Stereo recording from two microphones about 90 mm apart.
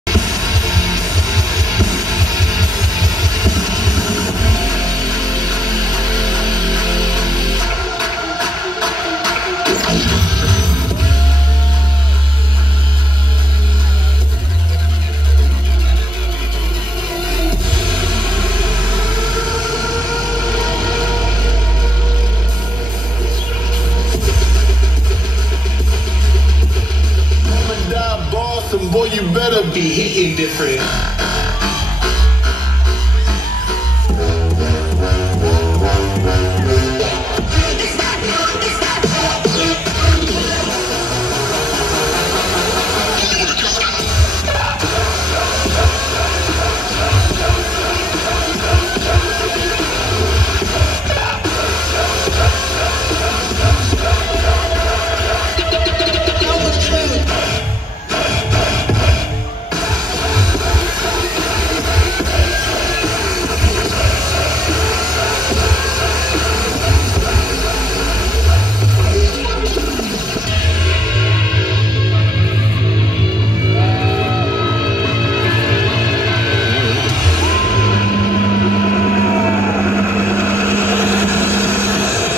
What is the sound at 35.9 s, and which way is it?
Music, 45° right (ahead or behind).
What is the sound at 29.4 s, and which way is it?
Speech, 50° right (ahead or behind).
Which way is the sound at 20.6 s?
50° right (ahead or behind).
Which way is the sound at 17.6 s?
60° right (ahead or behind).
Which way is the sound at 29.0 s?
45° right (ahead or behind).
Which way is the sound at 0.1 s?
45° right (ahead or behind).